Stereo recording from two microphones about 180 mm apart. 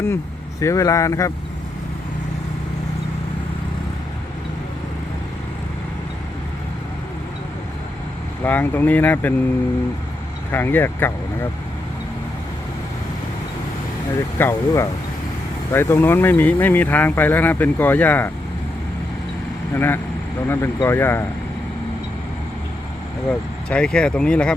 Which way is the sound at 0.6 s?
15° left (ahead or behind).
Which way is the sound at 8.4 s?
10° left (ahead or behind).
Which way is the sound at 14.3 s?
15° left (ahead or behind).